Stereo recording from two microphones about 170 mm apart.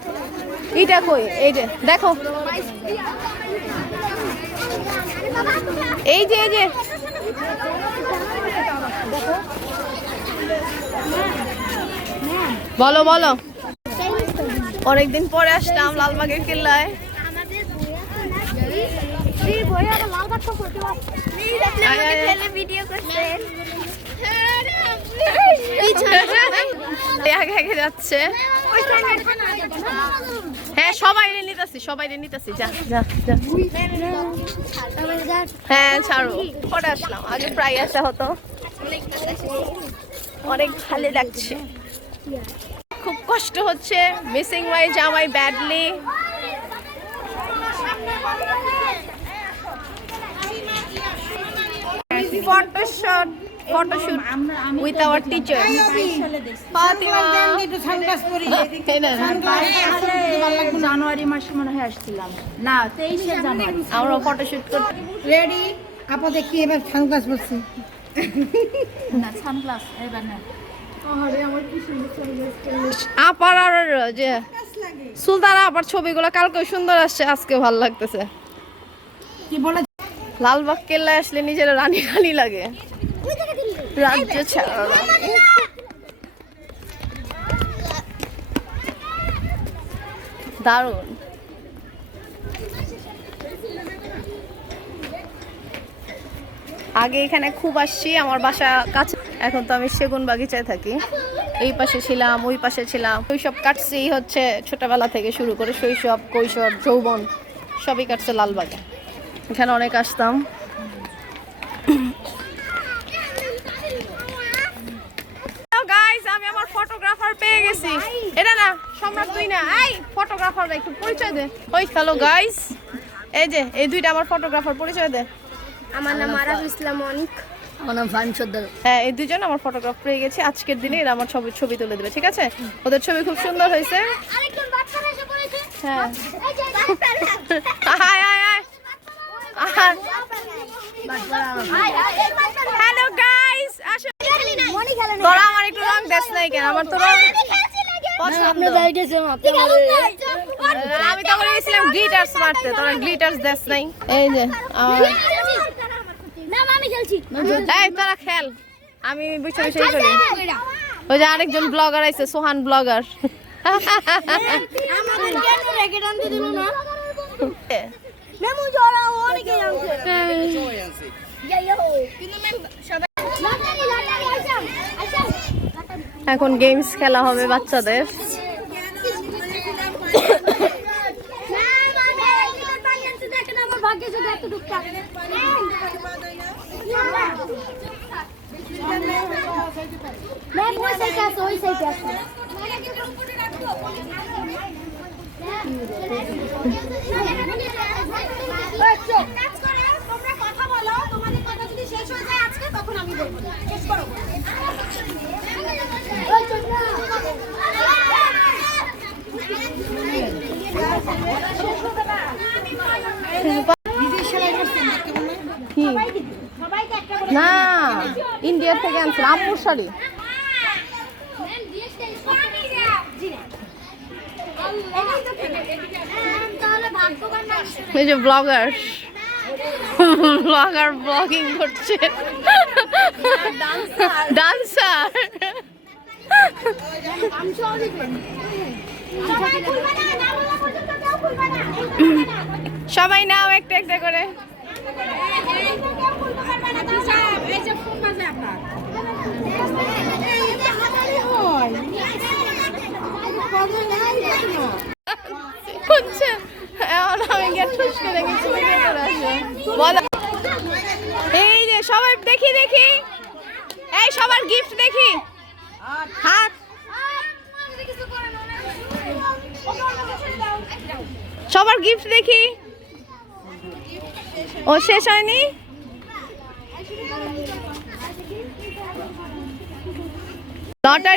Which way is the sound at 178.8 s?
60° right (ahead or behind).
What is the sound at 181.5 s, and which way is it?
Children playing, 60° right (ahead or behind).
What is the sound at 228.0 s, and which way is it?
Speech, 5° right (ahead or behind).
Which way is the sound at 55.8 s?
45° left (ahead or behind).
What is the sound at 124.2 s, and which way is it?
A woman's voice, 15° left (ahead or behind).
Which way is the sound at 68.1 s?
70° right (ahead or behind).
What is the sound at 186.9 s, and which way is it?
Children playing, 75° right (ahead or behind).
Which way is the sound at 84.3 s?
5° right (ahead or behind).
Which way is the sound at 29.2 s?
60° right (ahead or behind).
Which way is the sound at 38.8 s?
55° right (ahead or behind).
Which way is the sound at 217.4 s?
25° right (ahead or behind).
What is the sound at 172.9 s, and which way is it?
Children playing, 90° right.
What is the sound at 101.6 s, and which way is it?
A woman's voice, 30° right (ahead or behind).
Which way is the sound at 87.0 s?
60° right (ahead or behind).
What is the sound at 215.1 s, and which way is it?
Chatter, 70° right (ahead or behind).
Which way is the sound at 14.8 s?
10° left (ahead or behind).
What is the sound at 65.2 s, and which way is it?
A woman's voice, 70° left (ahead or behind).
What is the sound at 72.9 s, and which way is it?
Speech, 5° left (ahead or behind).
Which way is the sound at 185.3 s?
35° left (ahead or behind).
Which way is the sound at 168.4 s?
15° right (ahead or behind).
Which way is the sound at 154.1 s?
30° left (ahead or behind).